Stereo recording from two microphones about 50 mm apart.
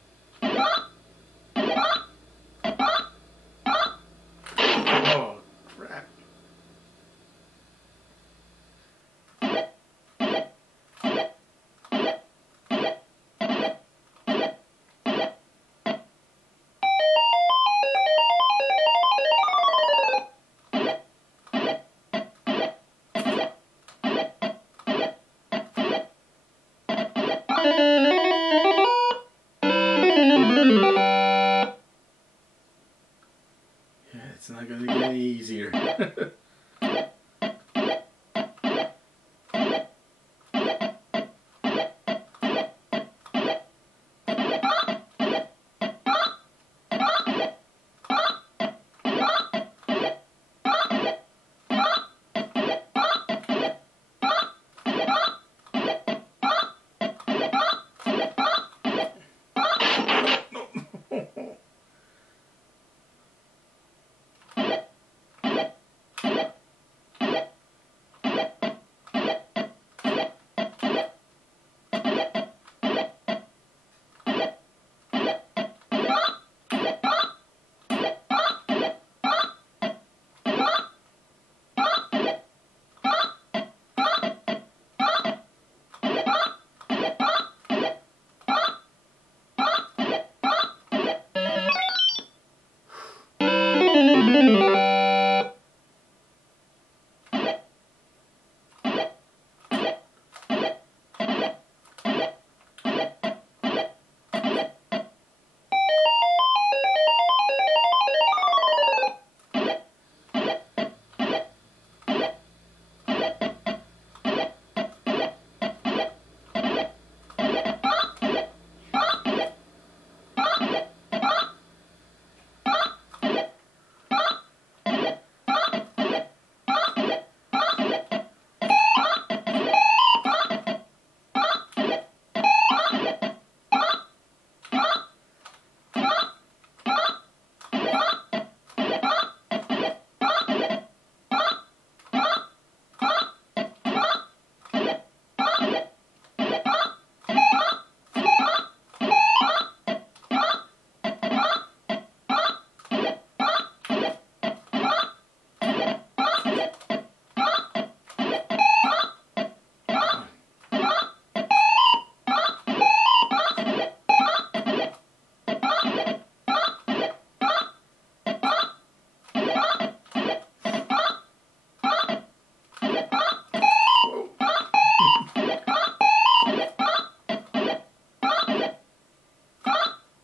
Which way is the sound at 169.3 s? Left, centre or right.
Centre.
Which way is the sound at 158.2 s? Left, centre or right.
Centre.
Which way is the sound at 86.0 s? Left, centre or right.
Centre.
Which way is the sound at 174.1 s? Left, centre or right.
Centre.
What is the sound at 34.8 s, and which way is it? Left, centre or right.
Chuckle, centre.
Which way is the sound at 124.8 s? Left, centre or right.
Centre.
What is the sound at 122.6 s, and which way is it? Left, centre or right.
Hiccup, centre.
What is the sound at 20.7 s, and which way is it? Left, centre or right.
Music, centre.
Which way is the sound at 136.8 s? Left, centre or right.
Centre.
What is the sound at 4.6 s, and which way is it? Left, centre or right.
Printer, centre.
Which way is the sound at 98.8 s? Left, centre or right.
Centre.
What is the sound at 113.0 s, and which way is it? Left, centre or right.
Music, centre.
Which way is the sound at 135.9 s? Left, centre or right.
Centre.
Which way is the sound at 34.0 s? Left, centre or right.
Centre.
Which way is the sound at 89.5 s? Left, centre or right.
Centre.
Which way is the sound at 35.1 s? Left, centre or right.
Right.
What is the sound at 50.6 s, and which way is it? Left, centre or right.
Music, centre.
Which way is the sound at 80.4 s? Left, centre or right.
Centre.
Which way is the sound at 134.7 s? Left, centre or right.
Centre.